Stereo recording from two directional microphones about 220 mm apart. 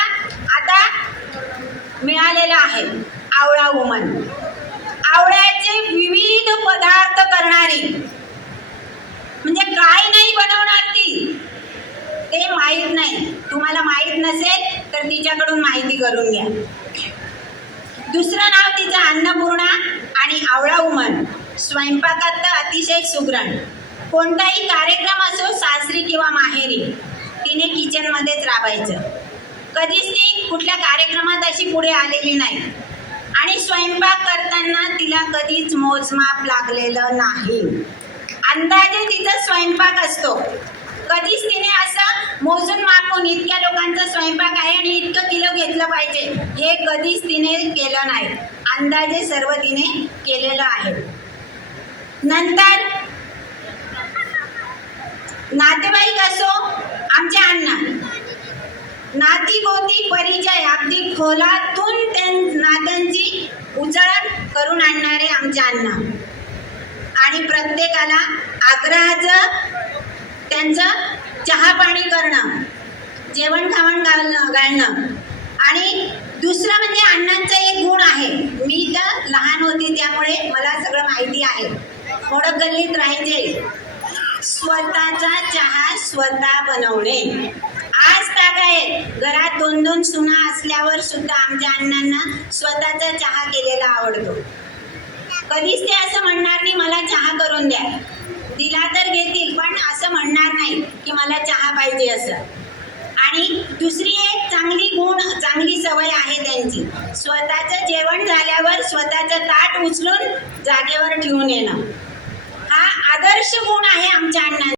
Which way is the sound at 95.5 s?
25° right (ahead or behind).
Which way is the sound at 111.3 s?
30° right (ahead or behind).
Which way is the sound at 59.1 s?
15° right (ahead or behind).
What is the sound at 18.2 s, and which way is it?
A woman's voice, 5° right (ahead or behind).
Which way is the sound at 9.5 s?
10° right (ahead or behind).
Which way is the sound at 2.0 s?
10° right (ahead or behind).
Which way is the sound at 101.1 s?
25° right (ahead or behind).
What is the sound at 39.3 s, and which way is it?
A woman's voice, 10° right (ahead or behind).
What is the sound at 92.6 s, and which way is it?
A woman's voice, 30° right (ahead or behind).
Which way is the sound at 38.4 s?
10° right (ahead or behind).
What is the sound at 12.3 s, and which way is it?
A woman's voice, 5° right (ahead or behind).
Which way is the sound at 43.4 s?
10° right (ahead or behind).